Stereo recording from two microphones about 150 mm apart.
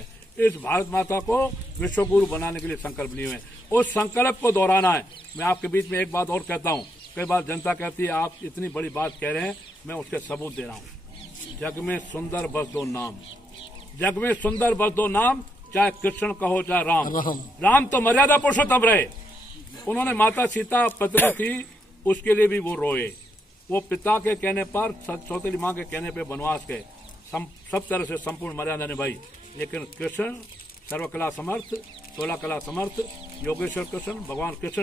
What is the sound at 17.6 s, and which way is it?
A man's voice, 10° left (ahead or behind).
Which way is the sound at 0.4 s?
15° left (ahead or behind).